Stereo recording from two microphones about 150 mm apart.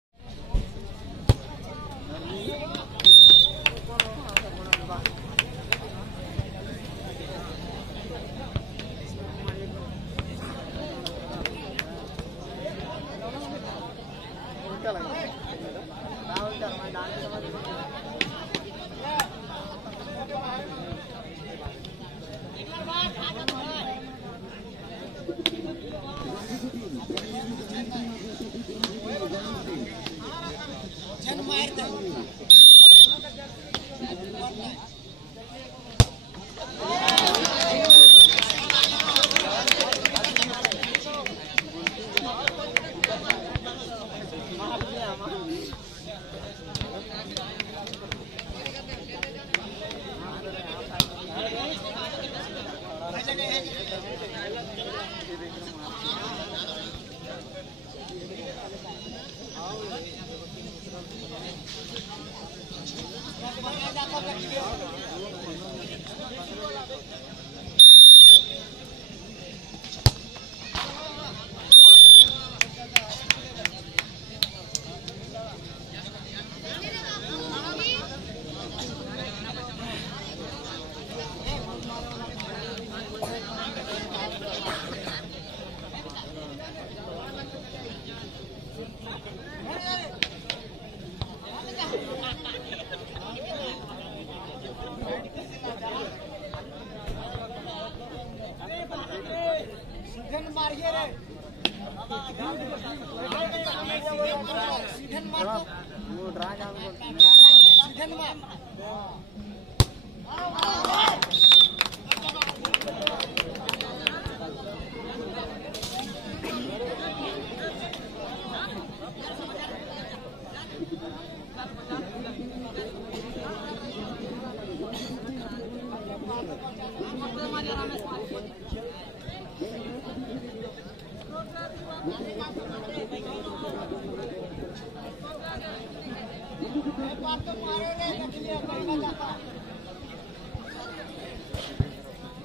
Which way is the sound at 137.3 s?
65° left (ahead or behind).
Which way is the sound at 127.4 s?
35° left (ahead or behind).